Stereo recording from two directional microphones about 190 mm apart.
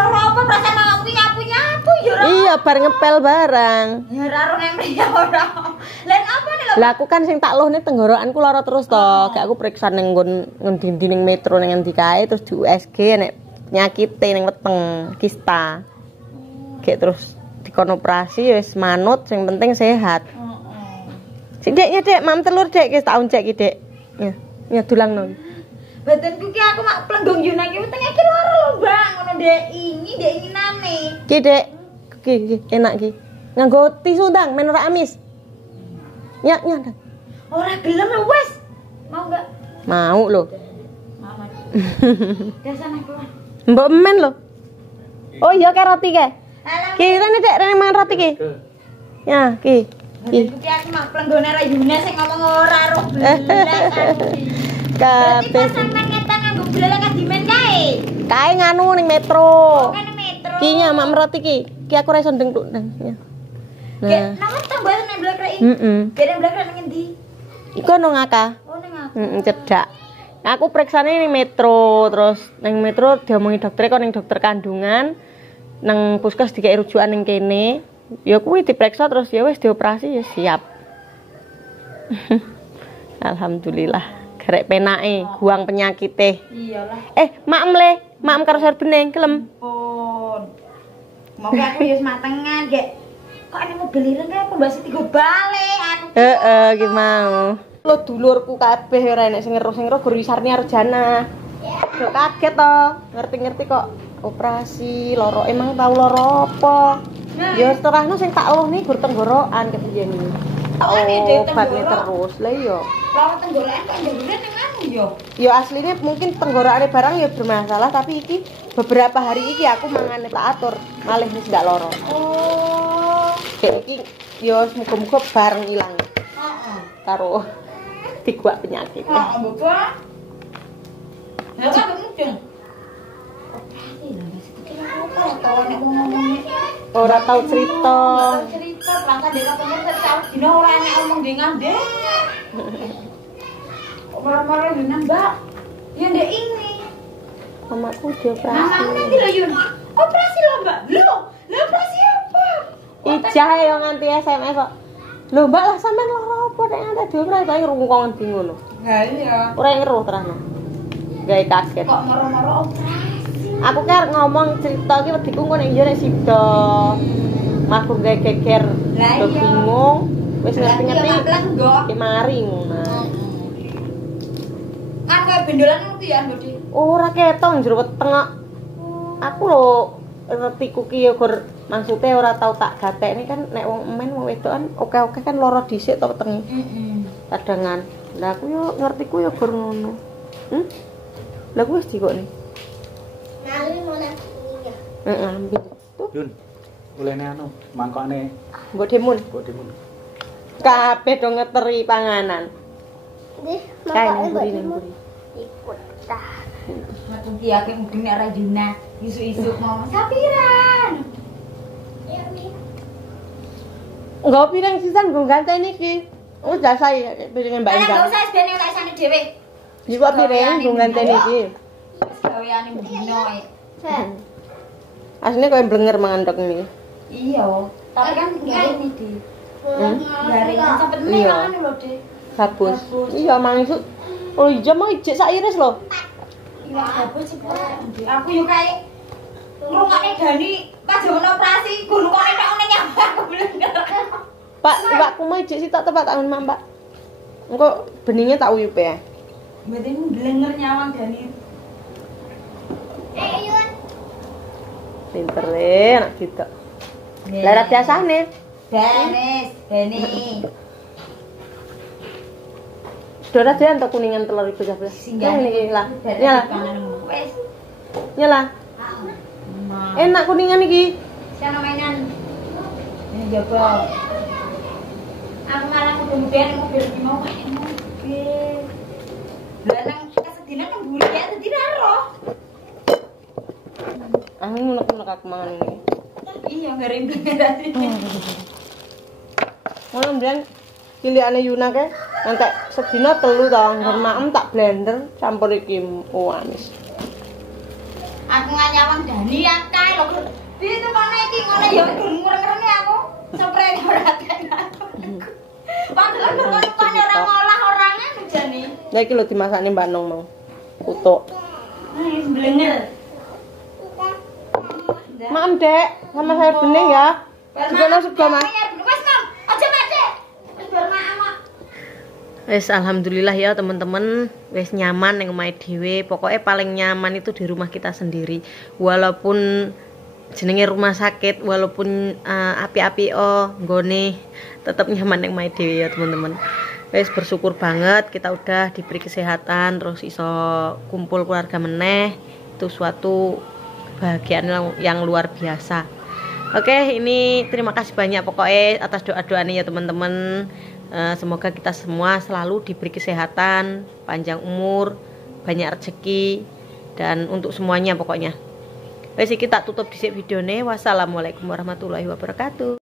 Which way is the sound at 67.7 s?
25° right (ahead or behind).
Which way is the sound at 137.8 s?
5° left (ahead or behind).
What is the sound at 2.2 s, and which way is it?
Speech, 20° right (ahead or behind).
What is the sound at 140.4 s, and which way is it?
Speech, 45° right (ahead or behind).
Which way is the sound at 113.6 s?
45° right (ahead or behind).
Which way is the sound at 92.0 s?
5° left (ahead or behind).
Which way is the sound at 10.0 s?
20° right (ahead or behind).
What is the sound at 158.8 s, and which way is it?
A woman's voice, 50° right (ahead or behind).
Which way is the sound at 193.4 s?
50° right (ahead or behind).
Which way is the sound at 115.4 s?
15° left (ahead or behind).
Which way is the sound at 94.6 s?
Centre (ahead or behind).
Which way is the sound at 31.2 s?
15° right (ahead or behind).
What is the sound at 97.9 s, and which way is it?
A woman's voice, 30° left (ahead or behind).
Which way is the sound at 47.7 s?
5° left (ahead or behind).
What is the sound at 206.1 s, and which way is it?
Speech, 5° right (ahead or behind).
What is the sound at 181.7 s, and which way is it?
A woman's voice, 10° left (ahead or behind).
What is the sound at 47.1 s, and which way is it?
A child's voice, 15° right (ahead or behind).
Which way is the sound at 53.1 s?
20° right (ahead or behind).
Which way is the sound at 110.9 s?
45° right (ahead or behind).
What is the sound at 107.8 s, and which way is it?
A woman's voice, 5° left (ahead or behind).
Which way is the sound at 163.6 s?
5° left (ahead or behind).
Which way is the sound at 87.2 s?
5° right (ahead or behind).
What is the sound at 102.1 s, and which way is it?
A woman's voice, centre (ahead or behind).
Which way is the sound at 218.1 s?
50° right (ahead or behind).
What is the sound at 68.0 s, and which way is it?
A woman's voice, 20° right (ahead or behind).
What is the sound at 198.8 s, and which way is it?
A woman's voice, 25° left (ahead or behind).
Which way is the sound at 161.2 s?
10° left (ahead or behind).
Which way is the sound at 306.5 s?
50° right (ahead or behind).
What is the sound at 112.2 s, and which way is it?
A woman's voice, 15° left (ahead or behind).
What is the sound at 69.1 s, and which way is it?
A woman's voice, 10° right (ahead or behind).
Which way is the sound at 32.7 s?
25° right (ahead or behind).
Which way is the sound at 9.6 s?
10° right (ahead or behind).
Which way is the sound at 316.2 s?
15° left (ahead or behind).